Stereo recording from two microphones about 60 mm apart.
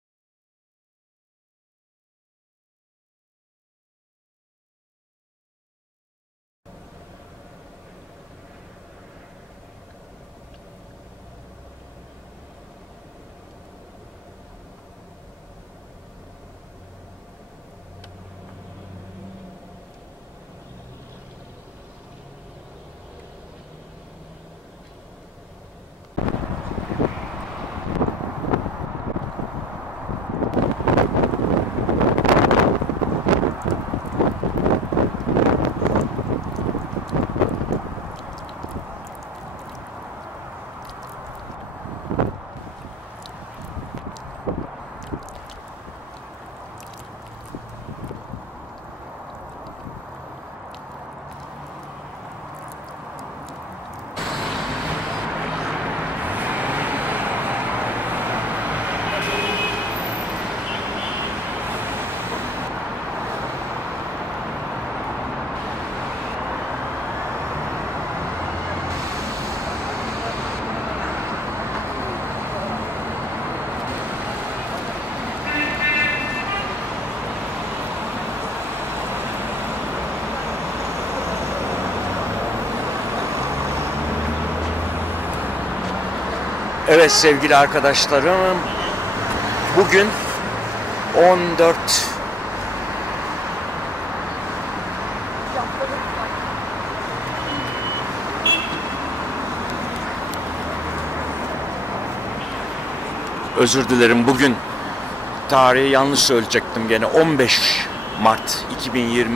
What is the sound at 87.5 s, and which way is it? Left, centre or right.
Speech, centre.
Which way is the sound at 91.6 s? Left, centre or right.
Centre.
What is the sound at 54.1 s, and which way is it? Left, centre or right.
Vehicle, centre.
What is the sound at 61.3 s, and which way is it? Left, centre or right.
Vehicle, right.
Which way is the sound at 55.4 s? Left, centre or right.
Centre.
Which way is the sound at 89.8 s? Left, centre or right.
Centre.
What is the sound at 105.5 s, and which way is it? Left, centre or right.
Speech, centre.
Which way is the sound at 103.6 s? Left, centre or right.
Centre.